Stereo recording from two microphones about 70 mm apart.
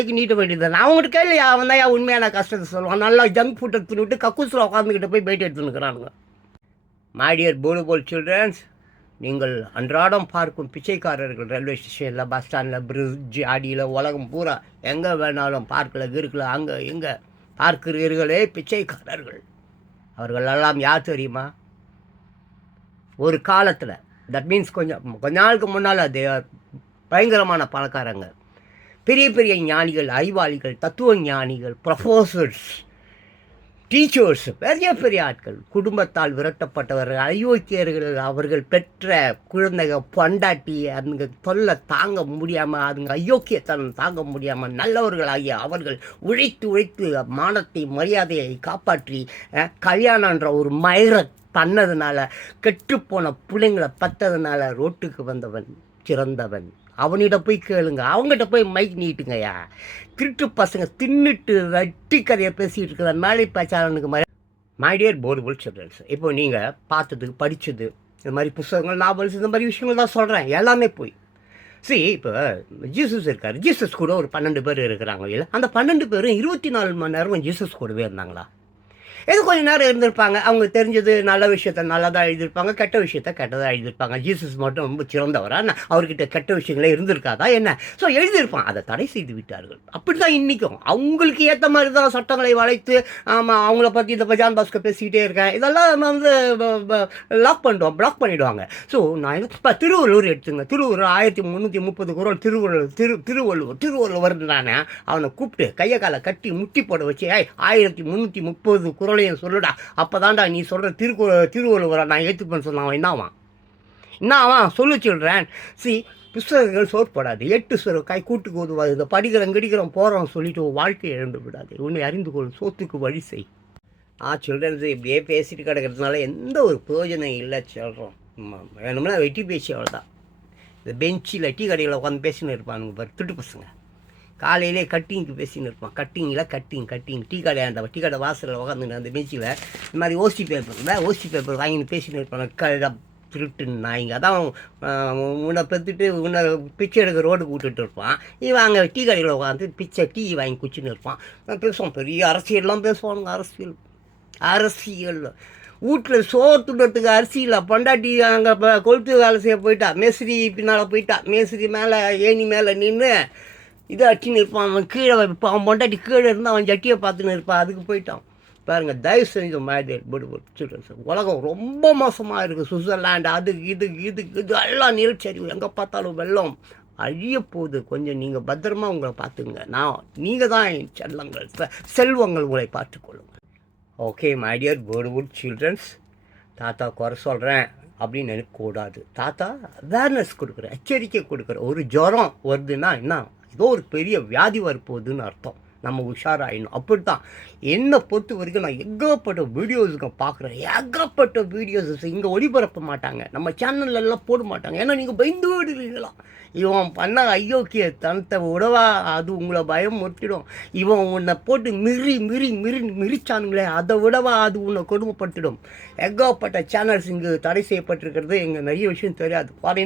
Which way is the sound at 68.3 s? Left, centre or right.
Left.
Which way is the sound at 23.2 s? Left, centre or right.
Left.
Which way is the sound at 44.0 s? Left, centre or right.
Left.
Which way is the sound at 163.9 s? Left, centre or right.
Left.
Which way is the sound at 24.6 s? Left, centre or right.
Left.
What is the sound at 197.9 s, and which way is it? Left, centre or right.
Speech, left.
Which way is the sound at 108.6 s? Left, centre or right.
Left.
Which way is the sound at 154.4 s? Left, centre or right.
Left.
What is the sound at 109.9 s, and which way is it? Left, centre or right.
Speech, left.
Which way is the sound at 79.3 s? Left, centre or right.
Left.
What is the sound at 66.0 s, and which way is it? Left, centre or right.
Speech, left.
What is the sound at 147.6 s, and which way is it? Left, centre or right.
Speech, left.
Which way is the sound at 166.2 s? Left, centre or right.
Left.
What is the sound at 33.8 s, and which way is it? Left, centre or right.
Speech, left.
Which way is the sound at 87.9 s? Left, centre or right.
Left.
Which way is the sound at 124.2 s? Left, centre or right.
Left.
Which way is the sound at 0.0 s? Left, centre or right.
Left.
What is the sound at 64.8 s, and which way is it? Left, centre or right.
Speech, left.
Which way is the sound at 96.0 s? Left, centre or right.
Left.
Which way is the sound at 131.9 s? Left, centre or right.
Left.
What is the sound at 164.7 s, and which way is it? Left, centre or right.
Speech, centre.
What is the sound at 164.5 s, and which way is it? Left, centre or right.
Speech, centre.